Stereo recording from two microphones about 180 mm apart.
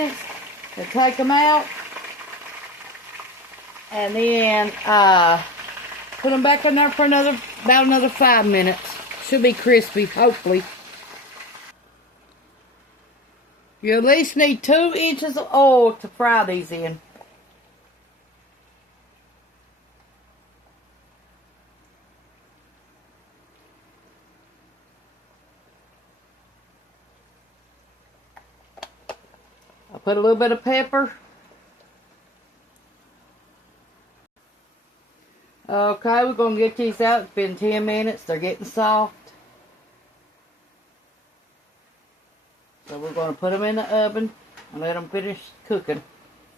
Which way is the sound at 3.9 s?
10° left (ahead or behind).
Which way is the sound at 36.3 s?
15° left (ahead or behind).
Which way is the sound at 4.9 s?
25° left (ahead or behind).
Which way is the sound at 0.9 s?
25° left (ahead or behind).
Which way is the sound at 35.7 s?
25° left (ahead or behind).